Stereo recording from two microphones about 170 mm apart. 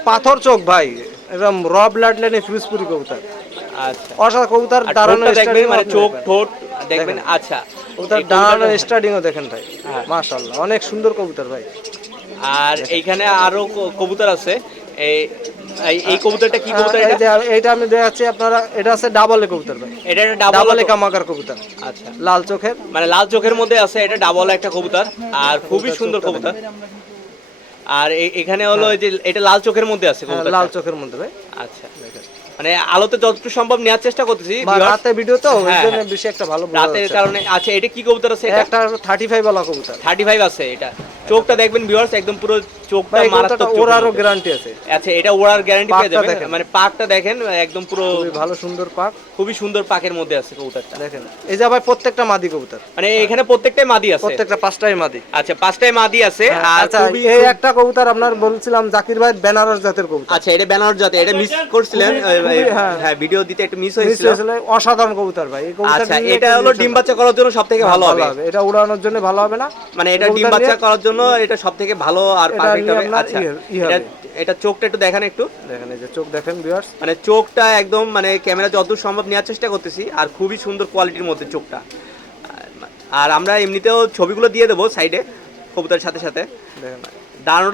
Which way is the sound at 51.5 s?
5° left (ahead or behind).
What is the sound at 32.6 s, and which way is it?
Speech, 5° left (ahead or behind).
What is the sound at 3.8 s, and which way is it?
Speech, 5° left (ahead or behind).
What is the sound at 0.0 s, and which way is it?
Speech, 5° left (ahead or behind).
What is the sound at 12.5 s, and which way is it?
Speech, 5° left (ahead or behind).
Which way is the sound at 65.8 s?
15° left (ahead or behind).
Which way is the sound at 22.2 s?
5° left (ahead or behind).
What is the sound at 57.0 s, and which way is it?
Speech, 15° left (ahead or behind).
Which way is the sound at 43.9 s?
10° left (ahead or behind).